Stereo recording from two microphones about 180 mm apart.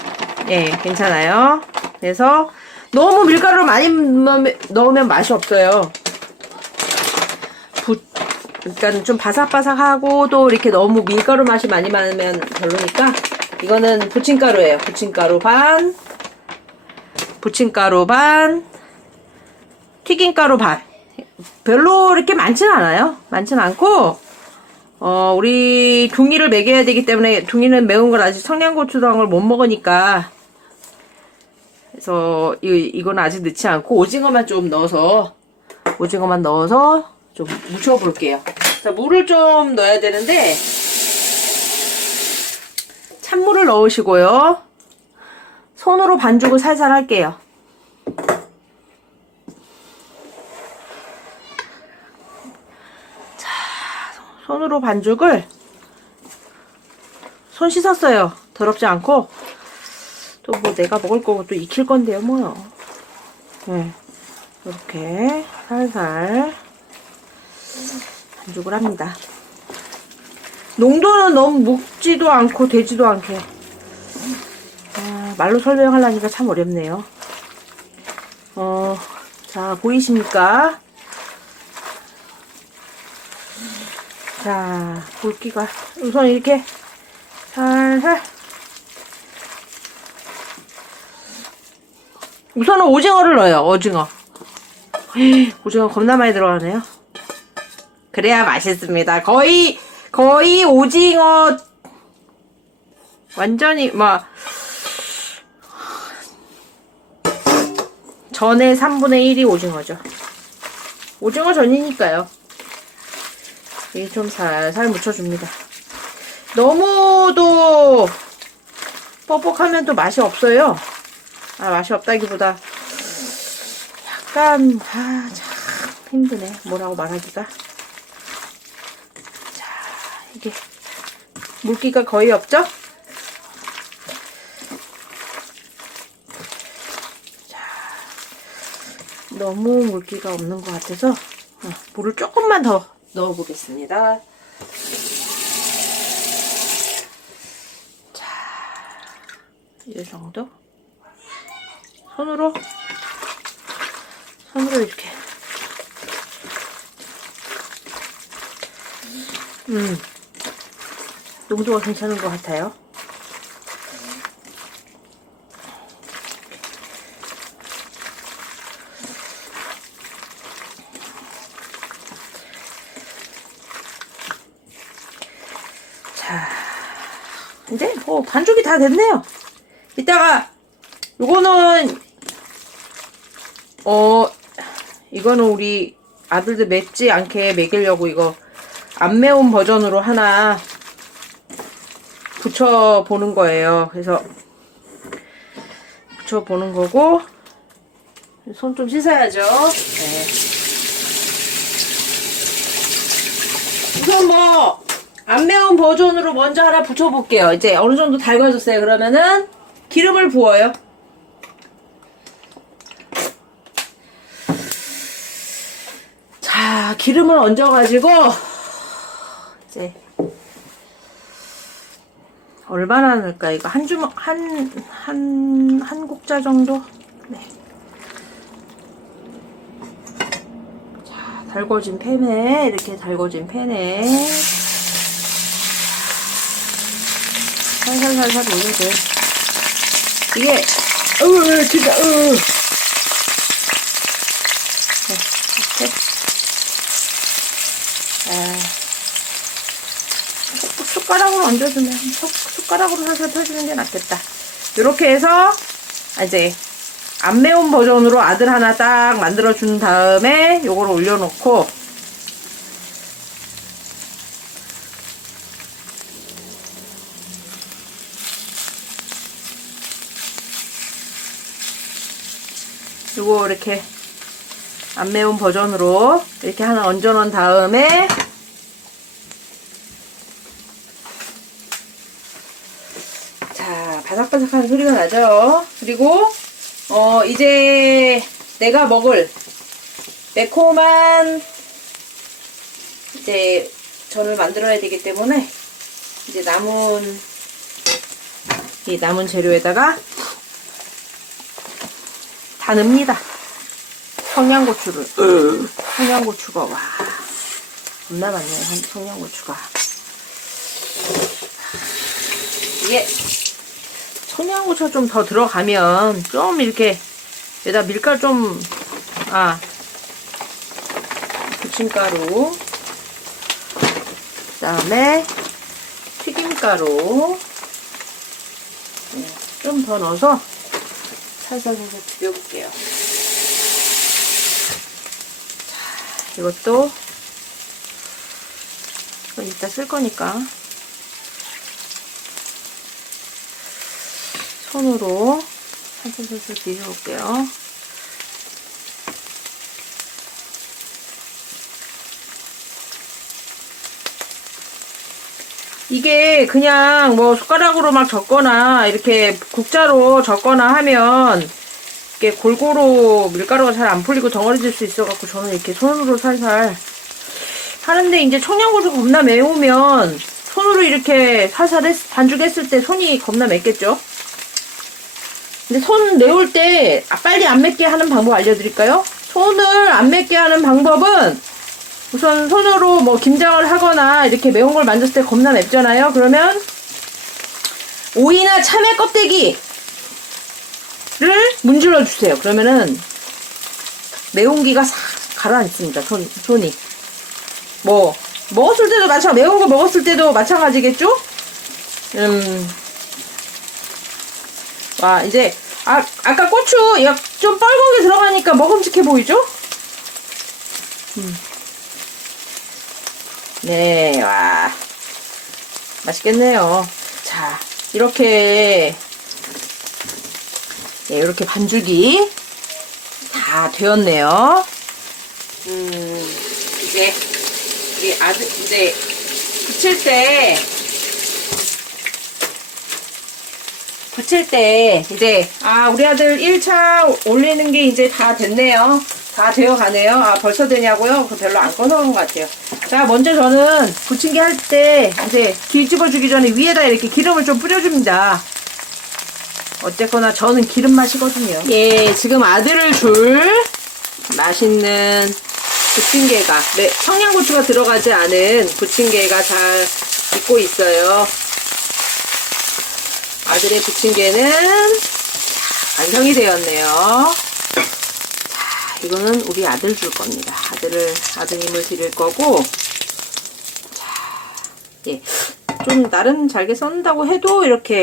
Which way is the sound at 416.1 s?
20° right (ahead or behind).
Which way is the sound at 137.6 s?
15° right (ahead or behind).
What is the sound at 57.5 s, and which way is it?
Speech, centre (ahead or behind).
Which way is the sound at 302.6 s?
10° right (ahead or behind).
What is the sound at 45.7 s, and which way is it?
Speech, 15° right (ahead or behind).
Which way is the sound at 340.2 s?
Centre (ahead or behind).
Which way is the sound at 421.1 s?
20° right (ahead or behind).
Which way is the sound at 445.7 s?
20° right (ahead or behind).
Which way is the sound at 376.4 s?
25° right (ahead or behind).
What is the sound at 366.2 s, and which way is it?
Speech, 10° right (ahead or behind).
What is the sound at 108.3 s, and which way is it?
Speech, 5° right (ahead or behind).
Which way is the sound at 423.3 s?
30° right (ahead or behind).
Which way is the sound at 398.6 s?
20° right (ahead or behind).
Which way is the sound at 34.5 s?
55° left (ahead or behind).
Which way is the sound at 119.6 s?
15° right (ahead or behind).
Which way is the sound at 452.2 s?
25° left (ahead or behind).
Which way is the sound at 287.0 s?
55° right (ahead or behind).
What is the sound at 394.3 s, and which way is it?
Speech, 20° right (ahead or behind).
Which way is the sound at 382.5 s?
20° right (ahead or behind).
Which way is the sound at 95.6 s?
Centre (ahead or behind).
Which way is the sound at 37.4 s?
40° left (ahead or behind).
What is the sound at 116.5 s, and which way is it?
Speech, 20° right (ahead or behind).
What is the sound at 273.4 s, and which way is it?
Speech, 15° right (ahead or behind).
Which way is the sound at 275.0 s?
10° right (ahead or behind).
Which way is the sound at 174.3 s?
5° right (ahead or behind).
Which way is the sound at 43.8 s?
Centre (ahead or behind).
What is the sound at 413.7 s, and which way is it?
Speech, 20° right (ahead or behind).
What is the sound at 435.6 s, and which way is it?
Speech, 45° right (ahead or behind).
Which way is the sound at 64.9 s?
10° right (ahead or behind).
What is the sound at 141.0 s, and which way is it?
Speech, 20° right (ahead or behind).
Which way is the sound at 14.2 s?
35° right (ahead or behind).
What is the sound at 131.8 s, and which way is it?
Speech, 15° right (ahead or behind).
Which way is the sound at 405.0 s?
20° right (ahead or behind).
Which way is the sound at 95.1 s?
Centre (ahead or behind).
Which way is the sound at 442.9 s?
40° right (ahead or behind).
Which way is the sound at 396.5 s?
30° right (ahead or behind).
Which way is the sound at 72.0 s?
15° right (ahead or behind).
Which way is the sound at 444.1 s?
20° right (ahead or behind).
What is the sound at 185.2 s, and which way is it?
Speech, 15° right (ahead or behind).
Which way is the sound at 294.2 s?
50° right (ahead or behind).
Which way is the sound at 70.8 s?
15° right (ahead or behind).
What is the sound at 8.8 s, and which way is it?
Speech, 15° left (ahead or behind).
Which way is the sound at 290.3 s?
45° right (ahead or behind).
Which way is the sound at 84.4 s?
10° right (ahead or behind).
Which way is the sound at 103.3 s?
5° right (ahead or behind).